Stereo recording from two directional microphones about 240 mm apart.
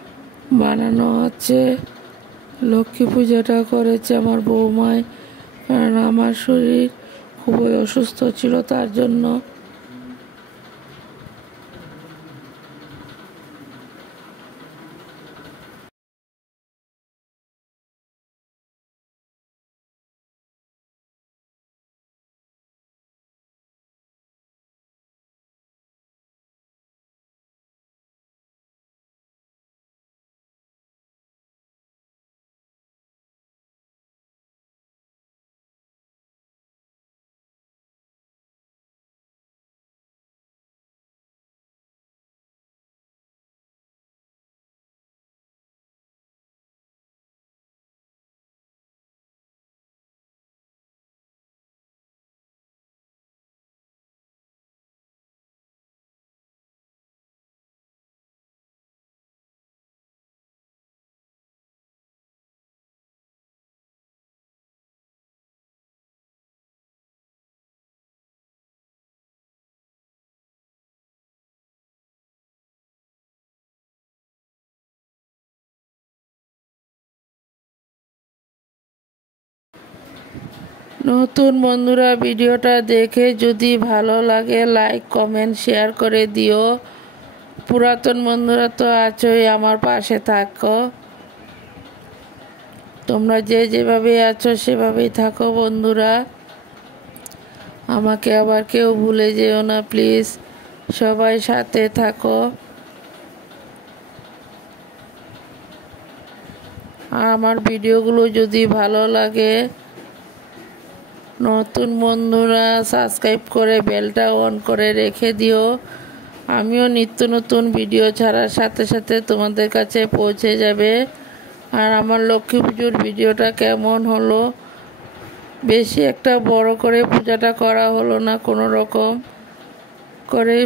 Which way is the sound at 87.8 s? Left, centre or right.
Right.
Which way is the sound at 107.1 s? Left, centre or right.
Right.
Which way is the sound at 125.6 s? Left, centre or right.
Right.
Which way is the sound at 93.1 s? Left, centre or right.
Right.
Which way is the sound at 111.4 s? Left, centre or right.
Right.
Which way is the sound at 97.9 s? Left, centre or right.
Right.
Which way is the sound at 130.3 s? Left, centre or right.
Right.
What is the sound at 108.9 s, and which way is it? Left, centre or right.
Mantra, right.